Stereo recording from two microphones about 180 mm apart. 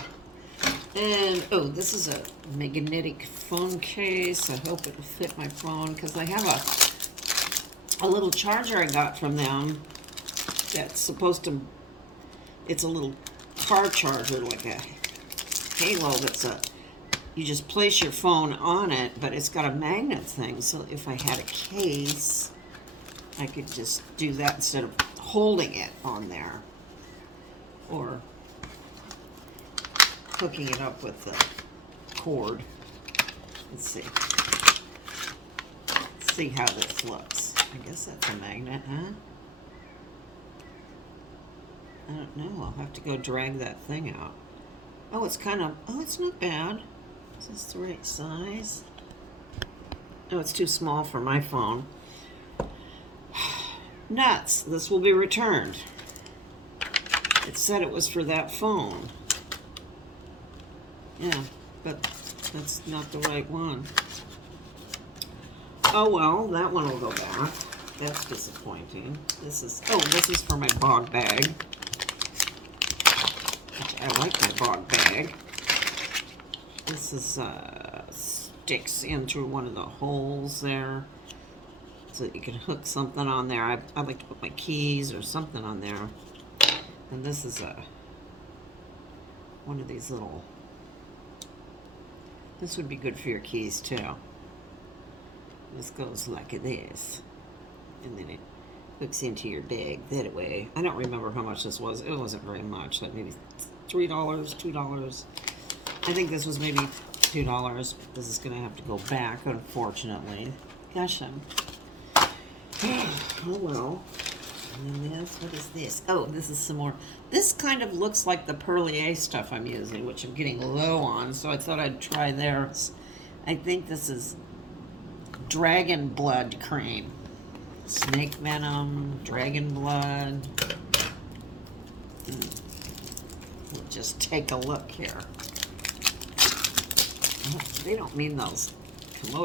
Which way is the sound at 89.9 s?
45° right (ahead or behind).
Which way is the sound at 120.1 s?
55° right (ahead or behind).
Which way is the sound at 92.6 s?
45° right (ahead or behind).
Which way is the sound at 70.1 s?
Centre (ahead or behind).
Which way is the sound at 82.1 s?
45° right (ahead or behind).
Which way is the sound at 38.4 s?
45° right (ahead or behind).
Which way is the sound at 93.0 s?
45° right (ahead or behind).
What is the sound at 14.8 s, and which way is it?
Crumpling, 5° left (ahead or behind).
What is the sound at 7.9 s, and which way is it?
Speech, 40° right (ahead or behind).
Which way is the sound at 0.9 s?
40° right (ahead or behind).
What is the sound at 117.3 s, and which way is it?
A woman's voice, 45° right (ahead or behind).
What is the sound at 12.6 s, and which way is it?
Speech, 45° right (ahead or behind).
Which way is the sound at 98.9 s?
45° right (ahead or behind).